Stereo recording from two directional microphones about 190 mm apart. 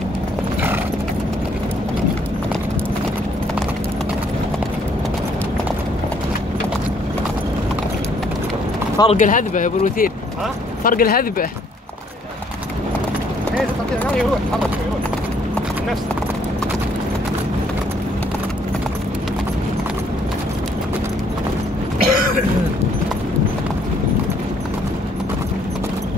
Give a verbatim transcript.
فرق الهذبة يا ابو الوثير. ها؟ فرق الهذبة. ايه تطير الان يروح يتحرك يروح نفسه.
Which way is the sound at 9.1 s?
40° left (ahead or behind).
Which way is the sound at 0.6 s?
10° right (ahead or behind).